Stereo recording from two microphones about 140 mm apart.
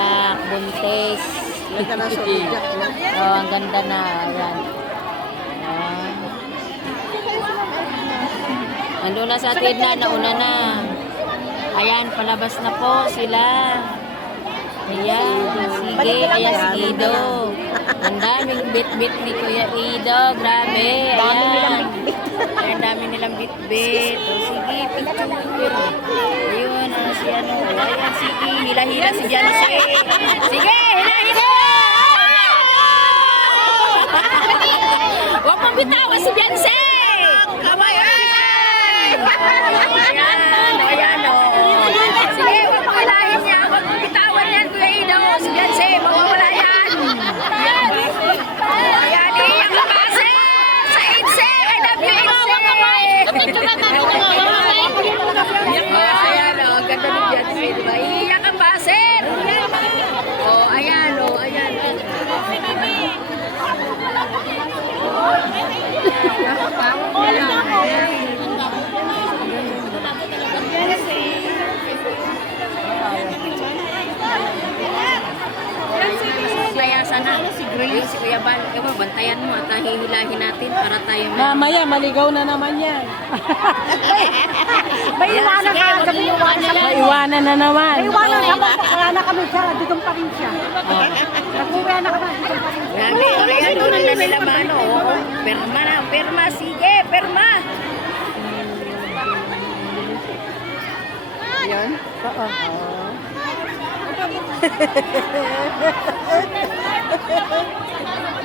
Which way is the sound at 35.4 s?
45° left (ahead or behind).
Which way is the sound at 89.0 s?
10° right (ahead or behind).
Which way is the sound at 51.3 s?
90° left.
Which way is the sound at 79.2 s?
90° left.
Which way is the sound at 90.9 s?
60° left (ahead or behind).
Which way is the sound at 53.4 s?
35° left (ahead or behind).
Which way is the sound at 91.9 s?
10° right (ahead or behind).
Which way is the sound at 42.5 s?
75° left (ahead or behind).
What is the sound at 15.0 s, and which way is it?
Speech, 40° left (ahead or behind).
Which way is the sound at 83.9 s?
60° left (ahead or behind).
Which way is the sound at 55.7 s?
90° left.